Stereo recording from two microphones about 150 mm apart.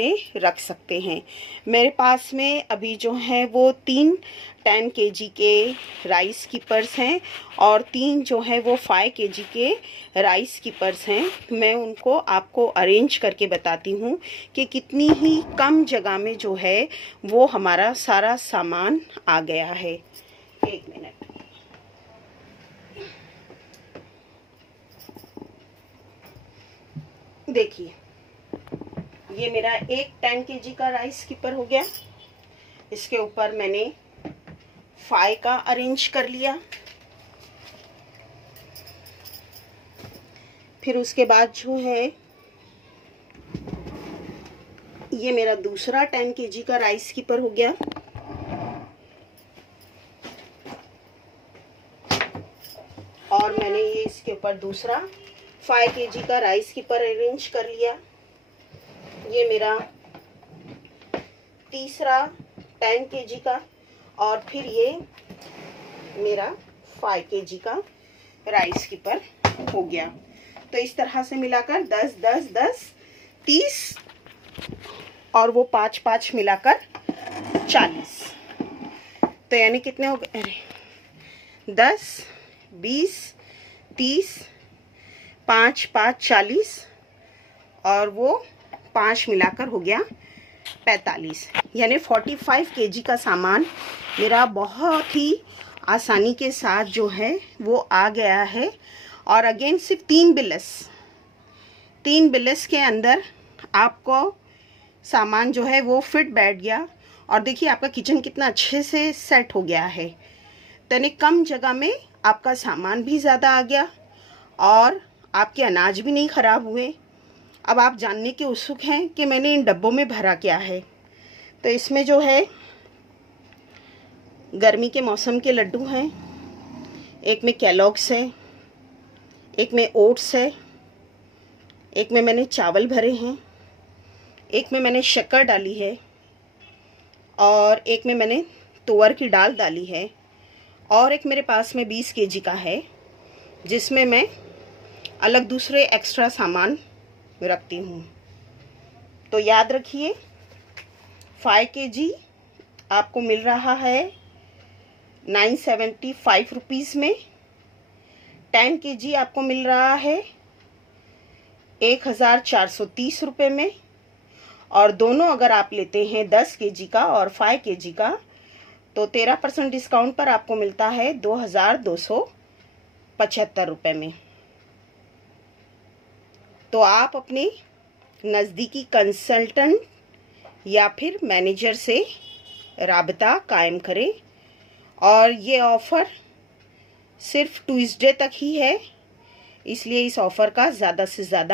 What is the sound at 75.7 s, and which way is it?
Speech, 15° right (ahead or behind).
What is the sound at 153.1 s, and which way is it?
A woman's voice, 45° right (ahead or behind).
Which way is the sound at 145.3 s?
45° right (ahead or behind).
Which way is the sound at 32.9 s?
50° right (ahead or behind).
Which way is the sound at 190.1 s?
50° right (ahead or behind).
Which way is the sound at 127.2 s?
30° right (ahead or behind).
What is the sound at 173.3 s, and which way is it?
A woman's voice, 40° right (ahead or behind).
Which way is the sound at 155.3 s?
45° right (ahead or behind).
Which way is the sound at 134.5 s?
30° right (ahead or behind).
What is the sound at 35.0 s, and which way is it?
Speech, 50° right (ahead or behind).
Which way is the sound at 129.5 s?
30° right (ahead or behind).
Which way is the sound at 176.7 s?
55° right (ahead or behind).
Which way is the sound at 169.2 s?
55° right (ahead or behind).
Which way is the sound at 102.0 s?
25° right (ahead or behind).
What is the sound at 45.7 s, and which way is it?
Speech, 90° right.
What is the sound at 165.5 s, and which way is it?
Speech, 40° right (ahead or behind).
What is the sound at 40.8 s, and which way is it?
A woman's voice, 65° right (ahead or behind).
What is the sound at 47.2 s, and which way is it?
Speech, 90° right.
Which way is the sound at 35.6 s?
25° right (ahead or behind).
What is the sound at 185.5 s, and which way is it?
Speech, 55° right (ahead or behind).